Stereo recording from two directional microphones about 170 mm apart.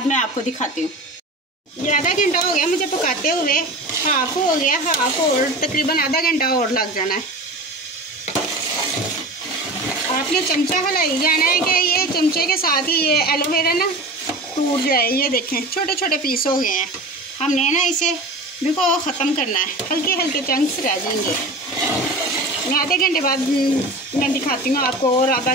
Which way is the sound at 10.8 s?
60° left (ahead or behind).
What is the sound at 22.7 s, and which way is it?
Speech, 60° left (ahead or behind).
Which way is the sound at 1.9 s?
50° left (ahead or behind).